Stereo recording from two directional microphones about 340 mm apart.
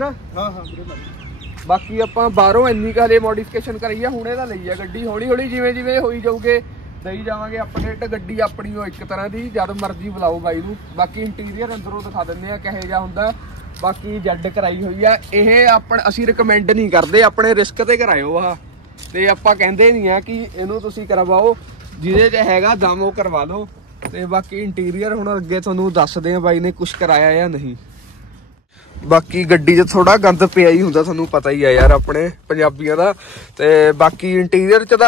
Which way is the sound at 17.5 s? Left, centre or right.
Centre.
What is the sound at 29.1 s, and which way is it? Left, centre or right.
Speech, centre.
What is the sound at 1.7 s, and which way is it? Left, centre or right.
Speech, centre.